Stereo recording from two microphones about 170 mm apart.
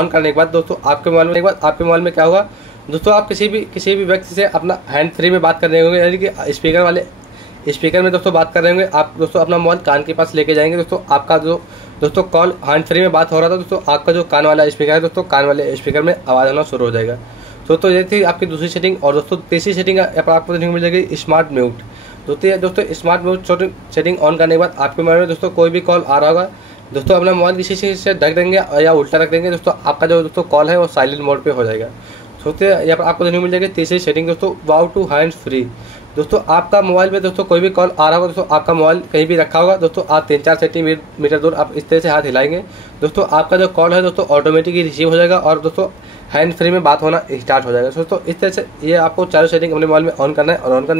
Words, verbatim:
On करने के बाद दोस्तों आपके मोबाइल में एक बार आपके मोबाइल में क्या होगा दोस्तों, आप किसी भी किसी भी व्यक्ति से अपना हैंड फ्री में बात कर रहे होंगे, यानी कि स्पीकर वाले स्पीकर में दोस्तों बात कर रहे होंगे। आप दोस्तों अपना मोबाइल कान के पास लेके जाएंगे दोस्तों, आपका जो दोस्तों कॉल हैंड फ्री में बात हो रहा था दोस्तों, आपका जो कान वाला स्पीकर है दोस्तों, कान वाले स्पीकर में आवाज़ आना शुरू हो जाएगा। दोस्तों ये थी आपकी दूसरी सेटिंग। और दोस्तों तीसरी सेटिंग आपको देखने को मिल जाएगी स्मार्ट म्यूट। दोस्तों दोस्तों स्मार्ट म्यूट सेटिंग ऑन करने के बाद आपके मोबाइल में दोस्तों कोई भी कॉल आ रहा होगा दोस्तों, अपना मोबाइल किसी चीज़ से ढक देंगे या उल्टा रख देंगे दोस्तों, आपका जो दोस्तों कॉल है वो साइलेंट मोड पे हो जाएगा। दोस्तों यहाँ पर आपको देखने को मिल जाएगी तीसरी सेटिंग दोस्तों वाउ टू हैंड फ्री। दोस्तों आपका मोबाइल में दोस्तों कोई भी कॉल आ रहा होगा दोस्तों, आपका मोबाइल कहीं भी रखा होगा दोस्तों, आप तीन चार सेंटीमीटर दूर आप इस तरह से हाथ हिलाएंगे दोस्तों, आपका जो कॉल है दोस्तों ऑटोमेटिकली रिसीव हो जाएगा और दोस्तों हैंड फ्री में बात होना स्टार्ट हो जाएगा। दोस्तों इस तरह से ये आपको चारों सेटिंग अपने मोबाइल में ऑन करना है और ऑन करने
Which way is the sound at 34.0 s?
35° right (ahead or behind).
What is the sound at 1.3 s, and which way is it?
Speech, 30° right (ahead or behind).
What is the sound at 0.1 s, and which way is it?
Speech, 40° right (ahead or behind).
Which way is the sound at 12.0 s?
35° right (ahead or behind).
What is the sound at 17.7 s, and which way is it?
Speech, 40° right (ahead or behind).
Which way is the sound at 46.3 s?
25° right (ahead or behind).